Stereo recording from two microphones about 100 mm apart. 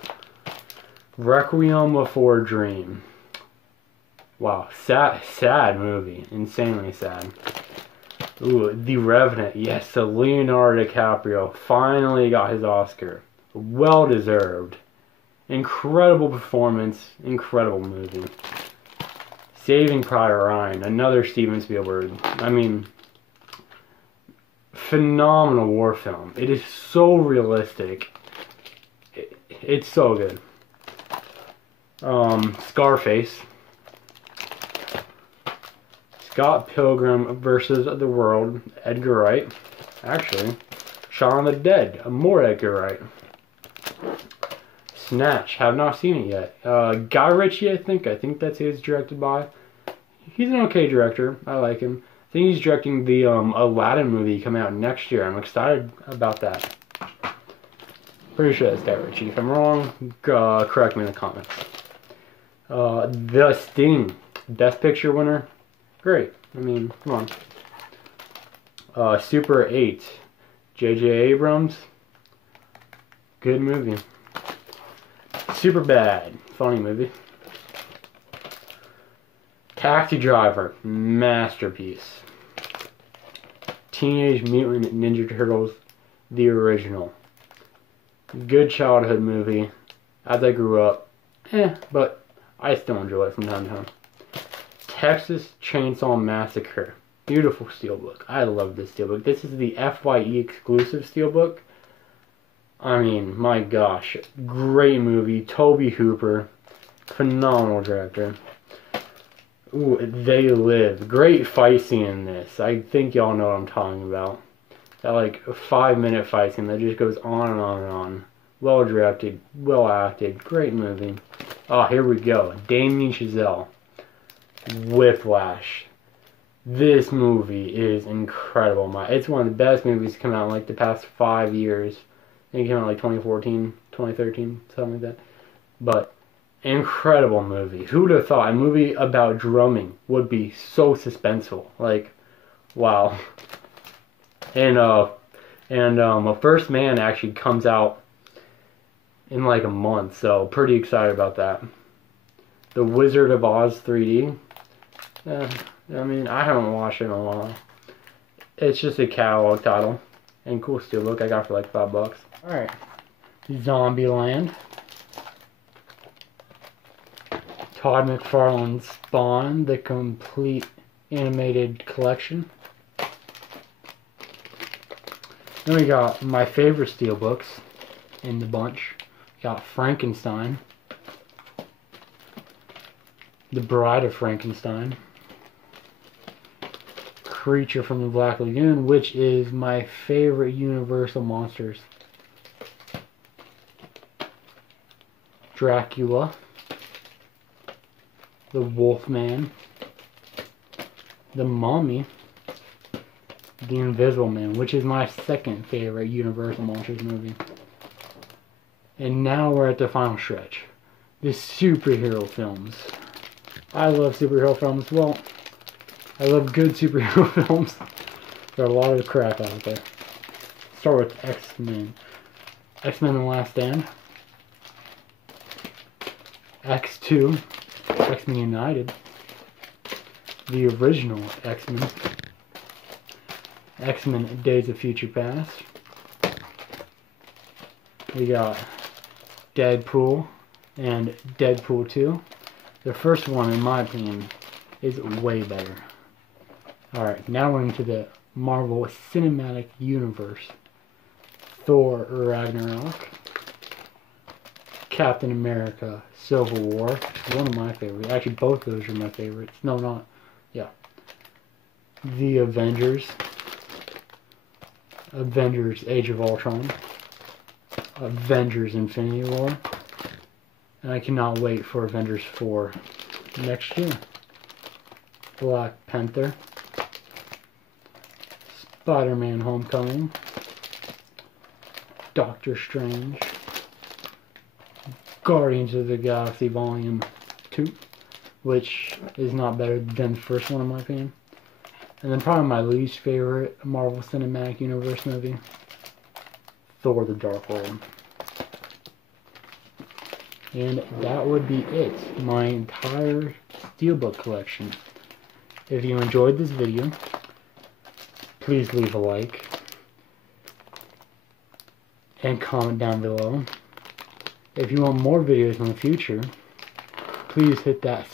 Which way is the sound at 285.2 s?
15° left (ahead or behind).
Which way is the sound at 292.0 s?
15° left (ahead or behind).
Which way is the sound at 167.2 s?
30° left (ahead or behind).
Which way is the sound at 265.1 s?
10° left (ahead or behind).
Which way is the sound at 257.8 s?
10° left (ahead or behind).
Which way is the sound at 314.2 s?
25° left (ahead or behind).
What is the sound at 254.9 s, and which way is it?
Speech, 10° left (ahead or behind).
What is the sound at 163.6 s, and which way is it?
Speech, 15° left (ahead or behind).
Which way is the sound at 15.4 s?
20° left (ahead or behind).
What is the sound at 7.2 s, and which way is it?
Speech, 40° left (ahead or behind).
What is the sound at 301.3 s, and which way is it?
Speech, 15° left (ahead or behind).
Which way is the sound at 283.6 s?
90° right.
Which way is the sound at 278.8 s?
15° left (ahead or behind).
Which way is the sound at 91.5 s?
10° left (ahead or behind).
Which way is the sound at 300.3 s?
5° right (ahead or behind).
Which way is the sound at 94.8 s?
15° left (ahead or behind).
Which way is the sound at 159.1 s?
15° left (ahead or behind).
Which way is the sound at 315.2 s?
5° left (ahead or behind).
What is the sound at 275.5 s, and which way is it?
Speech, 15° left (ahead or behind).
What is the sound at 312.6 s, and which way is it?
Speech, 5° right (ahead or behind).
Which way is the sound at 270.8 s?
10° left (ahead or behind).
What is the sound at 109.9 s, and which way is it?
Speech, 20° left (ahead or behind).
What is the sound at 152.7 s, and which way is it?
Speech, 5° left (ahead or behind).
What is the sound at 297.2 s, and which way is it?
Speech, 20° left (ahead or behind).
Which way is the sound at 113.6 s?
15° left (ahead or behind).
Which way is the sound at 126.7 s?
20° left (ahead or behind).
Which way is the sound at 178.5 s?
10° left (ahead or behind).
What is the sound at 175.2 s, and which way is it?
Speech, 10° left (ahead or behind).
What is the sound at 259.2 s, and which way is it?
Speech, centre (ahead or behind).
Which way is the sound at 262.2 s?
15° left (ahead or behind).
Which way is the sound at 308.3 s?
15° left (ahead or behind).